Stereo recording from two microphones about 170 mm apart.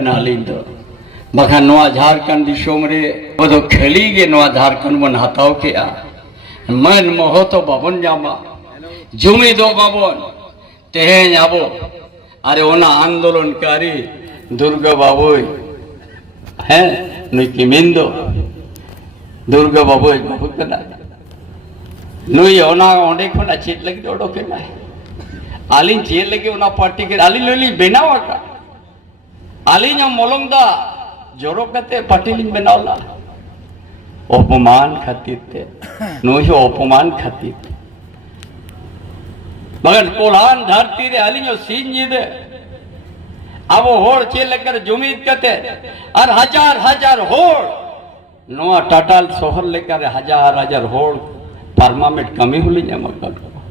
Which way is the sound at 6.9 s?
70° right (ahead or behind).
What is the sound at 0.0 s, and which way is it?
A man's voice, 40° right (ahead or behind).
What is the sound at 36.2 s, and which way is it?
A man's voice, 45° right (ahead or behind).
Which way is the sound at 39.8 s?
40° right (ahead or behind).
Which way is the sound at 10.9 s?
30° right (ahead or behind).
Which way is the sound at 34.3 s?
45° right (ahead or behind).